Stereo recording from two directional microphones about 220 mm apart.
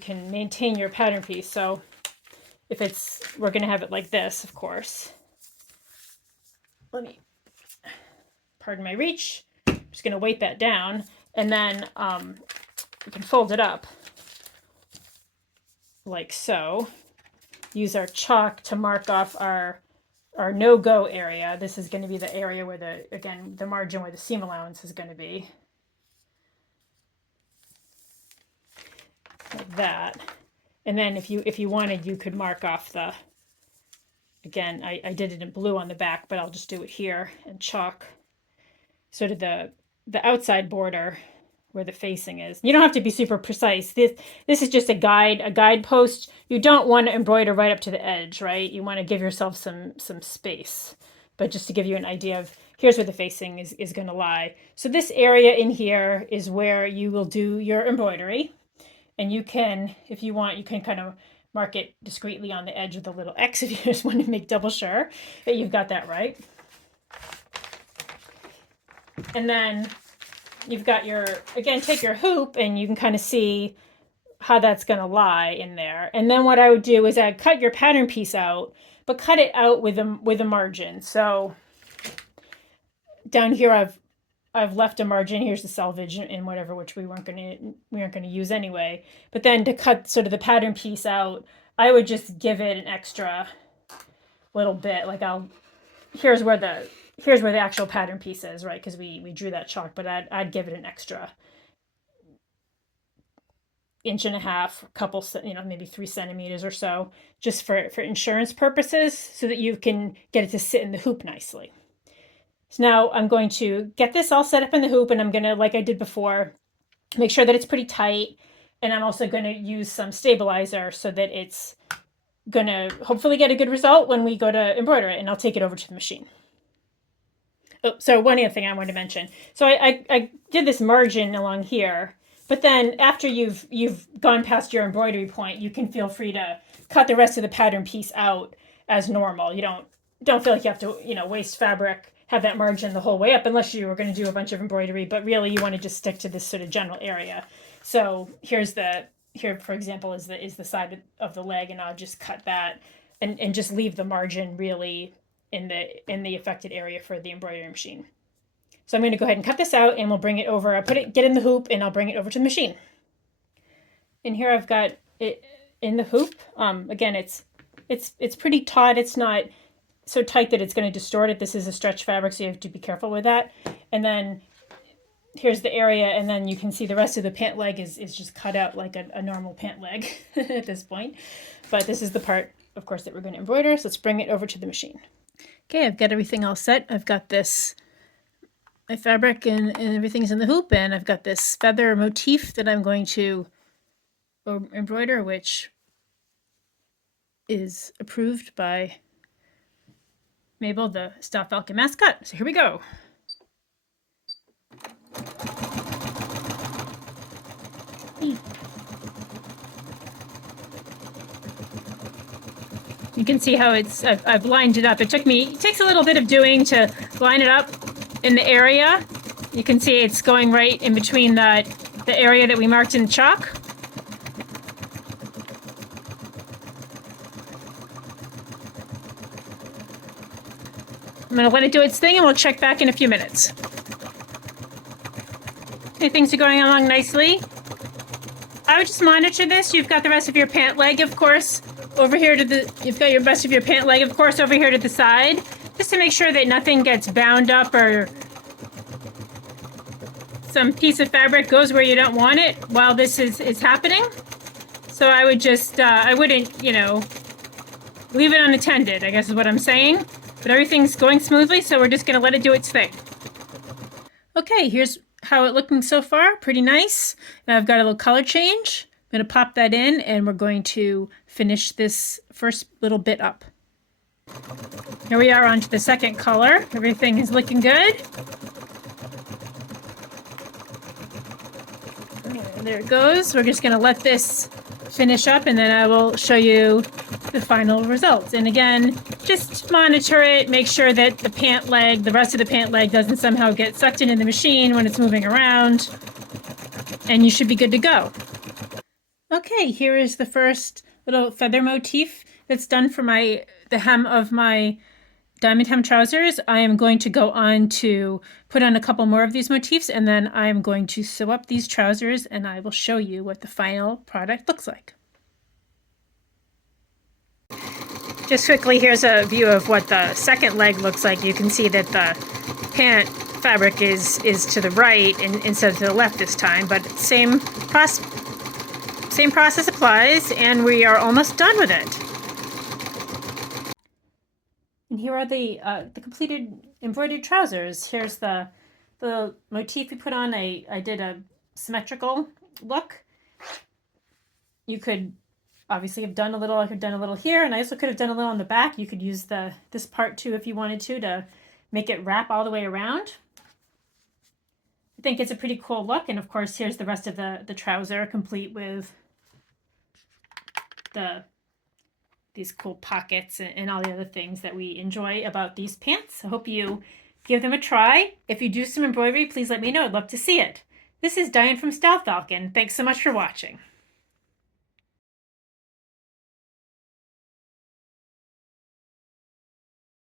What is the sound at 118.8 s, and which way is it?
Speech, 25° left (ahead or behind).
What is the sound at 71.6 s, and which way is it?
Speech, 25° left (ahead or behind).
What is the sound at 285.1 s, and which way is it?
Speech, 45° left (ahead or behind).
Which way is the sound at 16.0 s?
35° left (ahead or behind).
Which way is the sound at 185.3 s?
45° left (ahead or behind).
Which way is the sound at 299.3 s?
45° left (ahead or behind).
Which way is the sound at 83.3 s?
30° left (ahead or behind).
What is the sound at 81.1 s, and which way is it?
Speech, 10° left (ahead or behind).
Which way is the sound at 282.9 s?
50° left (ahead or behind).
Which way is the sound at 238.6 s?
45° left (ahead or behind).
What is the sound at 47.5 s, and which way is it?
Speech, 25° left (ahead or behind).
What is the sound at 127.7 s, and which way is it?
Speech, 35° left (ahead or behind).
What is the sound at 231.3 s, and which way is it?
Speech, 45° left (ahead or behind).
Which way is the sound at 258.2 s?
50° left (ahead or behind).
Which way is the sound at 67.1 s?
Centre (ahead or behind).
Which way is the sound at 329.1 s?
15° right (ahead or behind).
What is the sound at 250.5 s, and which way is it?
Speech, 50° left (ahead or behind).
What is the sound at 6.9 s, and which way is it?
A woman's voice, 20° left (ahead or behind).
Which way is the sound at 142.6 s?
40° left (ahead or behind).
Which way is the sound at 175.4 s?
30° left (ahead or behind).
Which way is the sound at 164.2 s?
35° left (ahead or behind).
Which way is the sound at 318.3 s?
10° right (ahead or behind).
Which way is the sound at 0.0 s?
35° left (ahead or behind).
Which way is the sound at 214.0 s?
50° left (ahead or behind).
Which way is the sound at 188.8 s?
50° left (ahead or behind).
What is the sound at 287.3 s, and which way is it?
Speech, 45° left (ahead or behind).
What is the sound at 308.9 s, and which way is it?
Speech, 45° left (ahead or behind).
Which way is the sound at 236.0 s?
50° left (ahead or behind).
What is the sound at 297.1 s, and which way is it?
Speech, 45° left (ahead or behind).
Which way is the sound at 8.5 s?
35° left (ahead or behind).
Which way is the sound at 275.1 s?
50° left (ahead or behind).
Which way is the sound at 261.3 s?
50° left (ahead or behind).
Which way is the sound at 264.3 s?
45° left (ahead or behind).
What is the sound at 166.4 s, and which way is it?
Speech, 30° left (ahead or behind).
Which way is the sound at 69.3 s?
30° left (ahead or behind).